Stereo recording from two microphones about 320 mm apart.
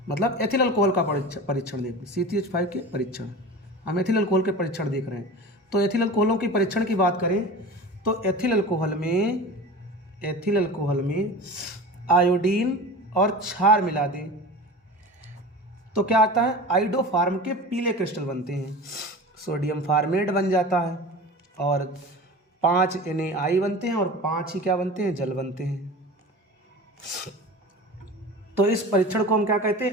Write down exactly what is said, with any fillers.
मतलब ethyl alcohol का परीक्षण देख, सी टी एच फाइव के परीक्षण, हम एथिल अल्कोहल के परीक्षण देख रहे हैं। तो एथिल अल्कोहलों की परीक्षण की बात करें तो एथिल अल्कोहल में एथिल अल्कोहल में आयोडीन और क्षार मिला दें तो क्या आता है, आइडोफार्म के पीले क्रिस्टल बनते हैं, सोडियम फार्मेट बन जाता है और पाँच एन ए आई बनते हैं और पाँच ही क्या बनते हैं, जल बनते हैं। तो इस परीक्षण को हम क्या कहते हैं,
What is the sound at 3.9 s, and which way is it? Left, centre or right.
Speech, left.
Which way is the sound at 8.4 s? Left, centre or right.
Centre.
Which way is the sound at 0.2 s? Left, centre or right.
Left.